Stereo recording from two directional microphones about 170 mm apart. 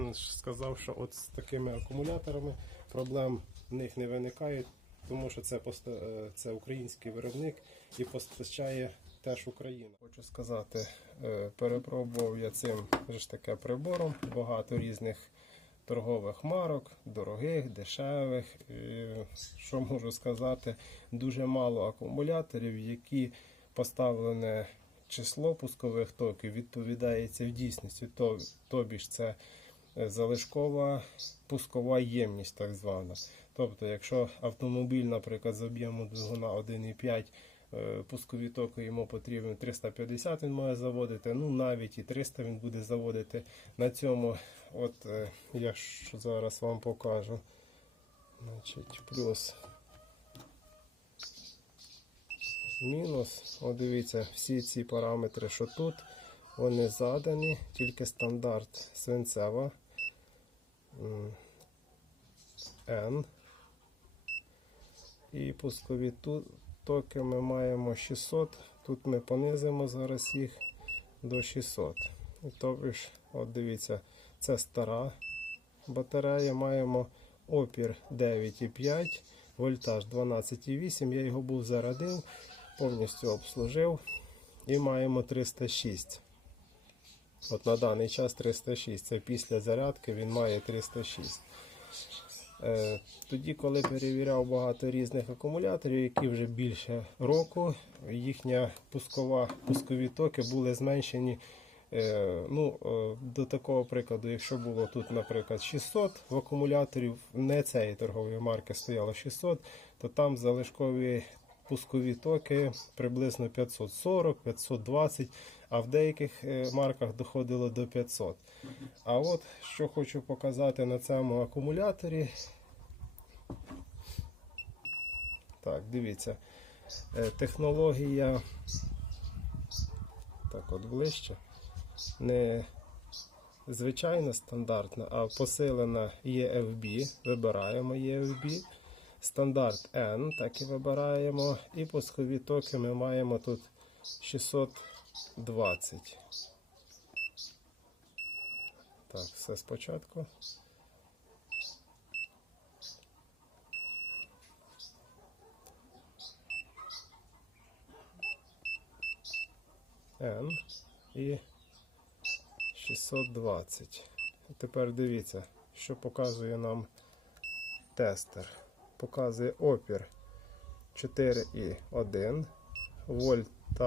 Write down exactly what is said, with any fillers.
сказав, що от з такими акумуляторами проблем в них не виникає, тому що це, це український виробник і постачає теж Україна. Хочу сказати, перепробував я цим ж таке прибором багато різних торгових марок, дорогих, дешевих. І, що можу сказати, дуже мало акумуляторів, які поставлене число пускових токів відповідається в дійсності, тобі ж це залишкова пускова ємність так звана. Тобто, якщо автомобіль, наприклад, з об'єму двигуна один і п'ять, пускові токи йому потрібно триста п'ятдесят, він має заводити, ну навіть і триста він буде заводити. На цьому, от я зараз вам покажу, значить, плюс, мінус, от дивіться, всі ці параметри, що тут, вони задані, тільки стандарт свинцева, N, і пускові тут токи ми маємо шістсот, тут ми понизимо зараз їх до шістсот. І тобто, от дивіться, це стара батарея, маємо опір дев'ять і п'ять, вольтаж дванадцять і вісім, я його був зарядив, повністю обслужив і маємо триста шість. От на даний час триста шість, це після зарядки він має триста шість. Тоді, коли перевіряв багато різних акумуляторів, які вже більше року, їхня пускова, пускові токи були зменшені, ну, до такого прикладу, якщо було тут, наприклад, шістсот в акумуляторів, не цієї торгової марки стояло шістсот, то там залишкові пускові токи приблизно п'ятсот сорок - п'ятсот двадцять, а в деяких марках доходило до п'ятсот. А от що хочу показати на цьому акумуляторі. Так, дивіться, технологія, так от ближче, не звичайна стандартна, а посилена і еф бі, вибираємо і еф бі. Стандарт N, так і вибираємо, і пускові токи ми маємо тут шістсот двадцять. Так, все спочатку. N і шістсот двадцять. Тепер дивіться, що показує нам тестер. Показує опір чотири і один вольт.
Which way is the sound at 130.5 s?
35° left (ahead or behind).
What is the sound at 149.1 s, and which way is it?
Speech, 35° left (ahead or behind).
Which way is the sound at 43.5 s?
40° left (ahead or behind).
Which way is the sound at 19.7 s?
40° left (ahead or behind).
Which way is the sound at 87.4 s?
35° left (ahead or behind).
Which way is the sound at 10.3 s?
35° left (ahead or behind).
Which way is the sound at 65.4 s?
30° left (ahead or behind).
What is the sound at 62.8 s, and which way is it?
Speech, 30° left (ahead or behind).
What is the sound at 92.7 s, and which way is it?
Speech, 35° left (ahead or behind).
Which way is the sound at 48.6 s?
30° left (ahead or behind).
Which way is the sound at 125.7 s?
40° left (ahead or behind).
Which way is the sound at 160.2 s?
35° left (ahead or behind).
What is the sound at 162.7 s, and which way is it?
Speech, 30° left (ahead or behind).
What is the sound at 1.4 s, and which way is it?
Speech, 35° right (ahead or behind).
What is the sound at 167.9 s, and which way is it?
Speech, 20° left (ahead or behind).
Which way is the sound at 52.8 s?
35° left (ahead or behind).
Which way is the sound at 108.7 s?
40° left (ahead or behind).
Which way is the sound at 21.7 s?
40° left (ahead or behind).